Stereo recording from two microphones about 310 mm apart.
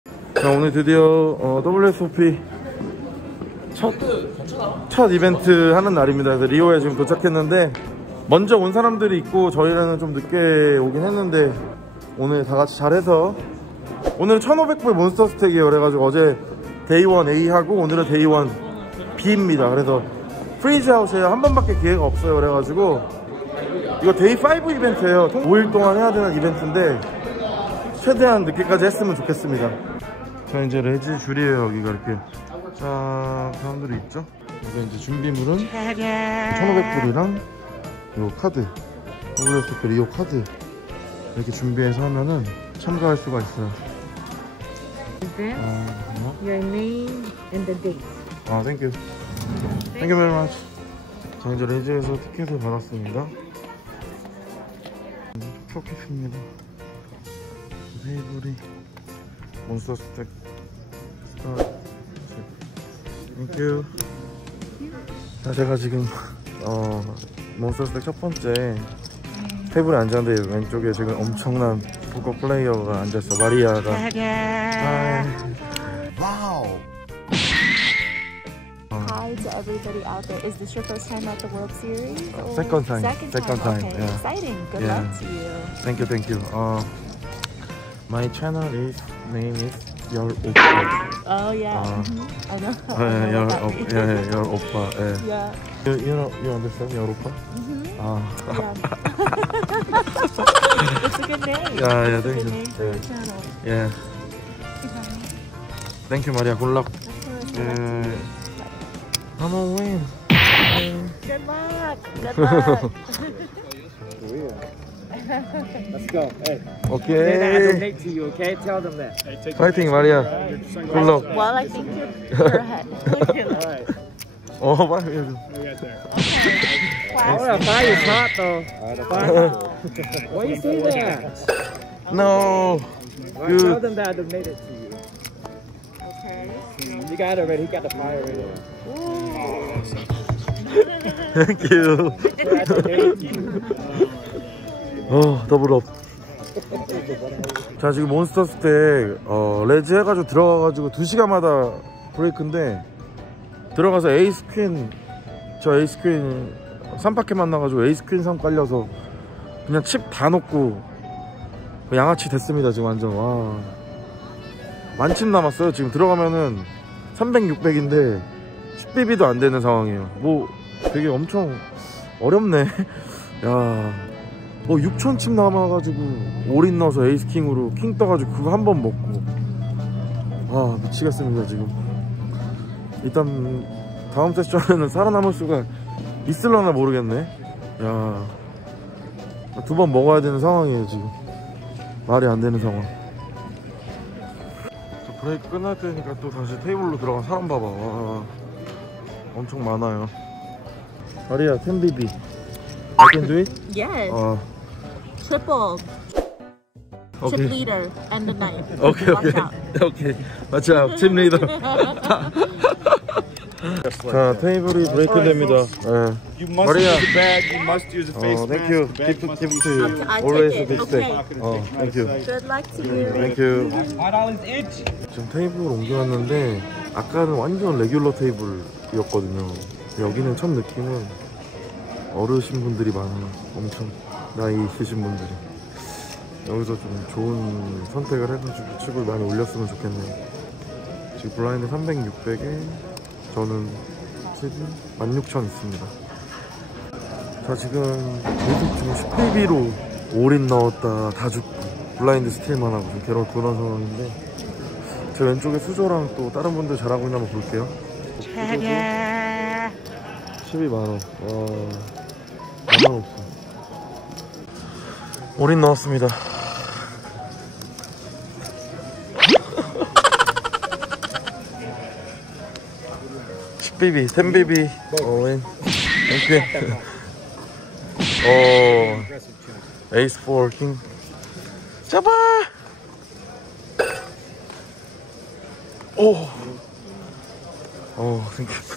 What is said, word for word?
자, 오늘 드디어 어, 더블유에스오피 첫, 첫 이벤트 하는 날입니다. 그래서 리오에 지금 도착했는데 먼저 온 사람들이 있고 저희는 좀 늦게 오긴 했는데 오늘 다 같이 잘해서 오늘은 천오백 불 몬스터 스택이에요. 그래가지고 어제 데이원 A 하고 오늘은 데이원 B입니다. 그래서 프리즈아웃이에요. 한 번밖에 기회가 없어요. 그래가지고 이거 데이 오 이벤트예요. 오 일 동안 해야 되는 이벤트인데 최대한 늦게까지 했으면 좋겠습니다. 자, 이제 레지 줄이에요. 여기가 이렇게 쫙 사람들이 있죠. 여기 이제 준비물은 천오백 불이랑 요 카드, 더블유에스오피 리오 카드 이렇게 준비해서 하면은 참가할 수가 있어요. 아, your name and the date. 아, thank you. Thank you very much. 자, 이제 레지에서 티켓을 받았습니다. 촉촉했습니다. 테이블이 몬스터 스택 스타. 땡큐. 자, 제가 지금 어 몬스터 스택 첫 번째 테이블에 앉았는데 왼쪽에 지금 엄청난 포커 플레이어가 앉았어. 마리아가. 하이. 와우. Hi to everybody out there. Is this your first time at the World Series? Or second time. Second, second time. time. Okay. Yeah. Exciting. Good yeah. luck to you. Thank you, thank you. Uh, my channel is name is Your Oppa. Oh yeah. Uh, mm-hmm. I know. Uh, your Oppa. Yeah, yeah, Your Oppa. Yeah. yeah. You, you know, you understand Your Oppa? Mm-hmm. Uh. Yeah. It's a good name. Yeah, yeah, thank you. Name for yeah. your channel. Yeah. Thank you, Maria. Good luck. Yeah. I'm gonna win. Good luck. Good luck. Let's go. Hey. Okay. Then I donate to you. Okay. Tell them that. Hey, fighting, Maria. Good luck. Well, I think you're ahead. All right. Oh, what? We got there. Okay. Wow. Oh, the fire is hot though. Wow. Why you say that? No. Well, tell them that I donated to you. Okay. You got it already. He got the fire already. Thank you. 어, 더블업. 자, 지금 몬스터 스택 어, 레지 해가지고 들어가가지고 두 시간마다 브레이크인데 들어가서 에이스 퀸, 저 에이스 퀸 삼 파켓 만나가지고 에이스 퀸 삼 깔려서 그냥 칩 다 놓고 양아치 됐습니다. 지금 완전 와 만칩 남았어요. 지금 들어가면은 삼백, 육백인데 십 비비도 안 되는 상황이에요. 뭐 되게 엄청 어렵네. 야, 뭐 육천 칩 남아가지고 올인 넣어서 에이스 킹으로 킹 떠가지고 그거 한 번 먹고 아 미치겠습니다. 지금 일단 다음 세션에는 살아남을 수가 있을려나 모르겠네. 야, 두 번 먹어야 되는 상황이에요. 지금 말이 안 되는 상황. 브레이크 끝날 때니까 또 다시 테이블로 들어간 사람 봐봐. 와, 엄청 많아요. 마리아, 텐 비비. I can do it? Yes. Uh, Triple. Okay. Chip leader and the knife. Okay, watch okay. Out. Okay. Watch out. Chip leader. 자, 테이블이 브레이크 됩니다. 네. You must Maria. use the bag. You must use the face uh, thank mask. You. Keep to, keep to you. Always a big stick. Oh, thank you. Good luck to you. Thank you. 지금 테이블을 옮겨왔는데 아까는 완전 레귤러 테이블이었거든요. 여기는 첫 느낌은 어르신 분들이 많아요. 엄청 나이 있으신 분들이. 여기서 좀 좋은 선택을 해가지고 칩을 많이 올렸으면 좋겠네요. 지금 블라인드 삼백, 육백에 저는 칩이 만 육천 있습니다. 자, 지금 계속 지금 십 비비로 올인 넣었다 다 죽고 블라인드 스틸만 하고 좀 괴로운 그런 상황인데 제 왼쪽에 수조랑 또 다른 분들 잘하고 있나 한번 볼게요. 십이만 원. 와, 나만 없어. 올인 넣었습니다. 십 비비, 텐 비비 올인. 땡큐. 오, 에이스 사 킹. 제발. 오. 오, 땡큐.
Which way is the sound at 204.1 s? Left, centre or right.
Centre.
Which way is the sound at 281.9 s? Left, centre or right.
Centre.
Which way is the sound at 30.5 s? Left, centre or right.
Centre.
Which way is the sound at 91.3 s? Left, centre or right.
Centre.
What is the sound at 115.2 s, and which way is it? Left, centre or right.
Speech, left.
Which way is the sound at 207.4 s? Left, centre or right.
Centre.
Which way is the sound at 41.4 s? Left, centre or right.
Centre.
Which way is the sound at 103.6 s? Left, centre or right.
Centre.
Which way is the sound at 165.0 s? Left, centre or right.
Centre.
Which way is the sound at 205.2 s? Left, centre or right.
Centre.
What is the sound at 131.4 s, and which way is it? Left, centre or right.
Speech, centre.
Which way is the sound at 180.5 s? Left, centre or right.
Centre.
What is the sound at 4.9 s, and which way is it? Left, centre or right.
A man's voice, centre.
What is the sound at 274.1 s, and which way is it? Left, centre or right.
Speech, centre.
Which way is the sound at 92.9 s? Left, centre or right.
Centre.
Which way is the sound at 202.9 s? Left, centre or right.
Centre.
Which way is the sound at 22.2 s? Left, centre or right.
Centre.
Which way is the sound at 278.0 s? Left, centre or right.
Centre.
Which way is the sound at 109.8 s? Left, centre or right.
Centre.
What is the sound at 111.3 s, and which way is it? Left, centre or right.
Speech, left.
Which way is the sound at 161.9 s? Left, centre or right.
Centre.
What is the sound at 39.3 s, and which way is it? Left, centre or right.
Speech, centre.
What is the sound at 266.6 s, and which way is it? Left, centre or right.
Music, centre.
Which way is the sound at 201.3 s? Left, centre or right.
Centre.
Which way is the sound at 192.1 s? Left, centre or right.
Centre.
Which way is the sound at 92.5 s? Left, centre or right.
Centre.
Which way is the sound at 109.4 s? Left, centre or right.
Centre.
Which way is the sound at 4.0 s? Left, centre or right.
Centre.